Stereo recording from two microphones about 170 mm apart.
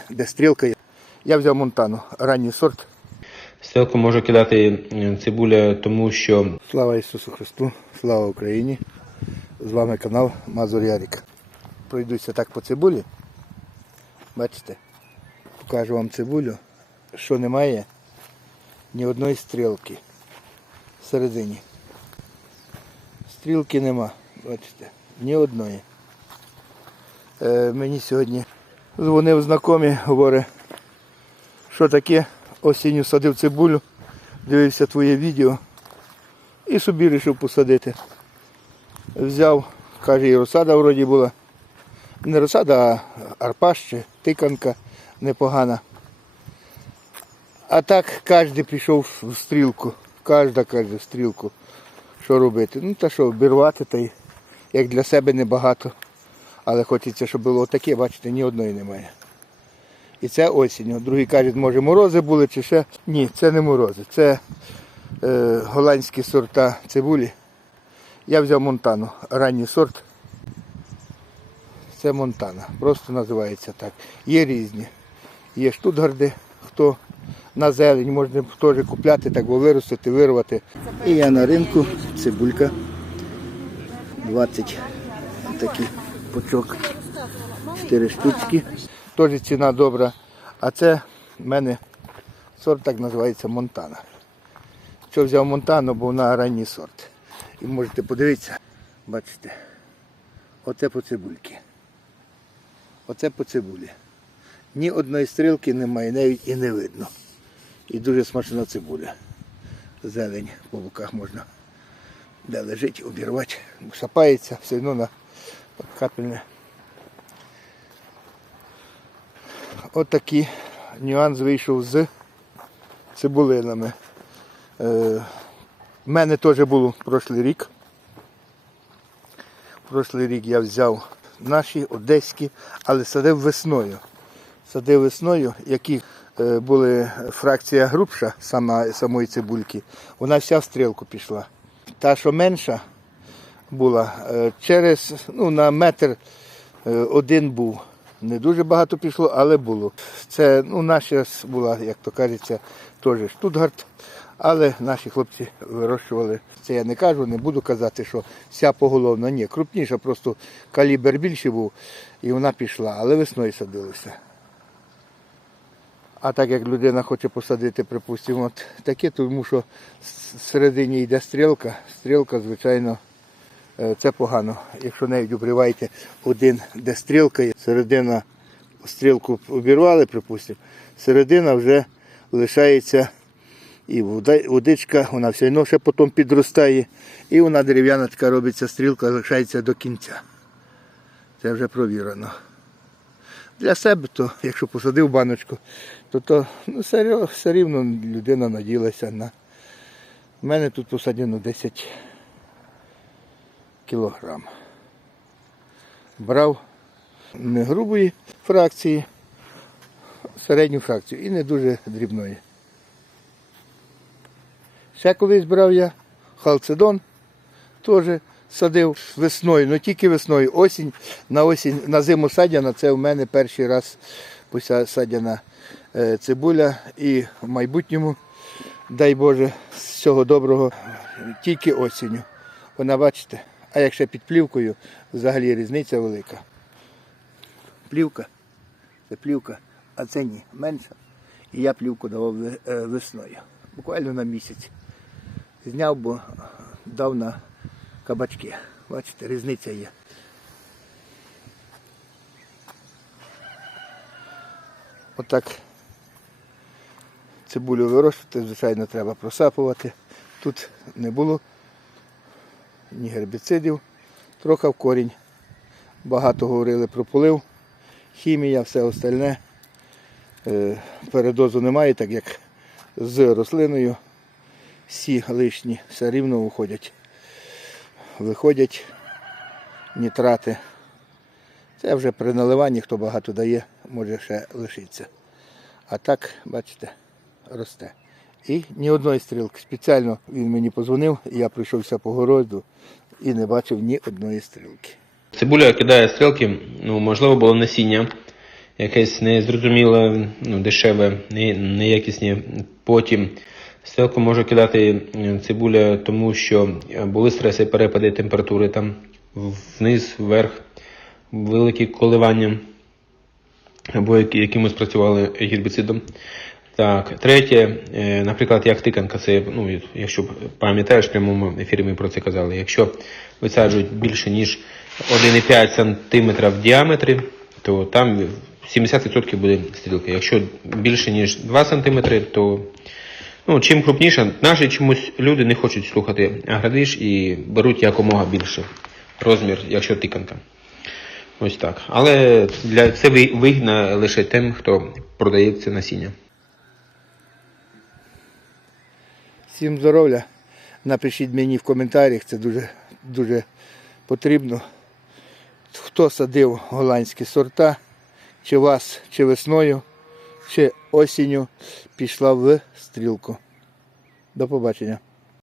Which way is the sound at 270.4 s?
Centre (ahead or behind).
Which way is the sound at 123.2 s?
5° left (ahead or behind).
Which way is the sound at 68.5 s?
10° left (ahead or behind).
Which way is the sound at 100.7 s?
10° right (ahead or behind).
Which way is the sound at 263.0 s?
Centre (ahead or behind).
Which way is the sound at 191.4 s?
5° left (ahead or behind).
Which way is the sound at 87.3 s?
5° right (ahead or behind).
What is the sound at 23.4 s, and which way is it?
Speech, centre (ahead or behind).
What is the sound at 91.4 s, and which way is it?
Speech, 5° left (ahead or behind).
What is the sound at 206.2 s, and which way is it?
Speech, 5° left (ahead or behind).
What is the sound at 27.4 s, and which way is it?
Speech, 5° left (ahead or behind).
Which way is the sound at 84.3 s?
Centre (ahead or behind).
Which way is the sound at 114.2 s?
Centre (ahead or behind).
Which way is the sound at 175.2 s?
Centre (ahead or behind).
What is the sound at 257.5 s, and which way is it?
Speech, centre (ahead or behind).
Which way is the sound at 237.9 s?
5° right (ahead or behind).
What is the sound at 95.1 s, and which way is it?
Speech, 5° left (ahead or behind).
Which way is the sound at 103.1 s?
Centre (ahead or behind).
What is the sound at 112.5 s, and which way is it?
Speech, 5° right (ahead or behind).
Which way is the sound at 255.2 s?
Centre (ahead or behind).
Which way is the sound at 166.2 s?
10° left (ahead or behind).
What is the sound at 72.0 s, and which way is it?
Speech, centre (ahead or behind).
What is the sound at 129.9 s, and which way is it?
Speech, 5° left (ahead or behind).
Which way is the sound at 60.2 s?
Centre (ahead or behind).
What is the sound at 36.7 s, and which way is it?
Speech, 10° left (ahead or behind).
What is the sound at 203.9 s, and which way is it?
A man's voice, 10° left (ahead or behind).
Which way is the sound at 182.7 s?
5° left (ahead or behind).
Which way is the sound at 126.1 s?
5° left (ahead or behind).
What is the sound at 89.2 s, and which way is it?
Speech, 10° left (ahead or behind).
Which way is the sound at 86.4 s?
10° right (ahead or behind).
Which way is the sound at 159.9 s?
5° left (ahead or behind).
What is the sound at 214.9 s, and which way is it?
Speech, 10° left (ahead or behind).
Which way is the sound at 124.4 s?
Centre (ahead or behind).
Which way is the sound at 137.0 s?
5° left (ahead or behind).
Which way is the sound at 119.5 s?
Centre (ahead or behind).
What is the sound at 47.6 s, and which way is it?
Speech, 5° left (ahead or behind).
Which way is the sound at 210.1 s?
10° left (ahead or behind).